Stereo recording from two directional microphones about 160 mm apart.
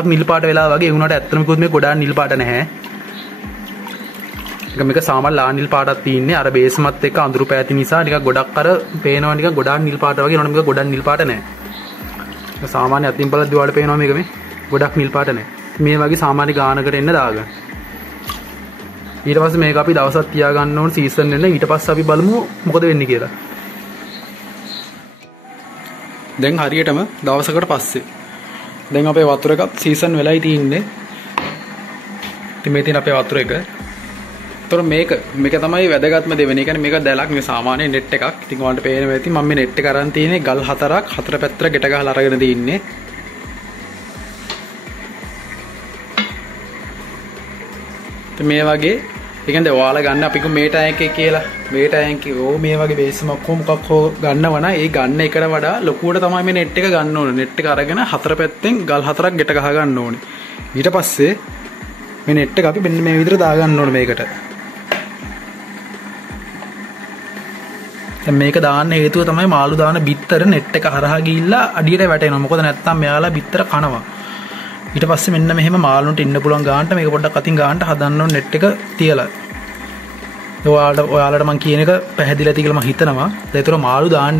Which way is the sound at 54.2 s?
10° right (ahead or behind).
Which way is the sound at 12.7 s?
10° right (ahead or behind).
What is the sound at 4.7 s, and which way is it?
Speech, 10° right (ahead or behind).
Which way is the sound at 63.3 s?
20° right (ahead or behind).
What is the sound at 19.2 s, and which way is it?
Speech, 15° right (ahead or behind).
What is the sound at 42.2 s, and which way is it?
Speech, 10° right (ahead or behind).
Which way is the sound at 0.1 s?
15° right (ahead or behind).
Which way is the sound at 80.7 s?
5° right (ahead or behind).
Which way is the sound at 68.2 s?
10° right (ahead or behind).